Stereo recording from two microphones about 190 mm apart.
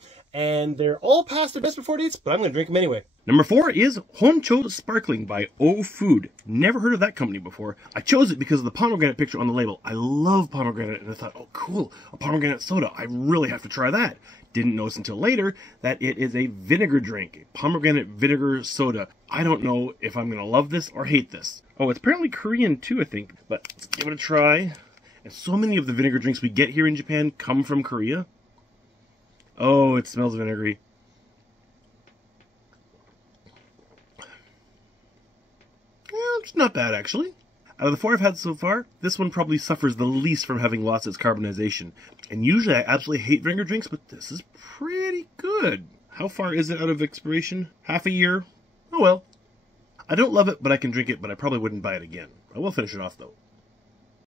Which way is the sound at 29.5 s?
15° right (ahead or behind).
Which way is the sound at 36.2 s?
20° right (ahead or behind).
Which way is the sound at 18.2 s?
15° right (ahead or behind).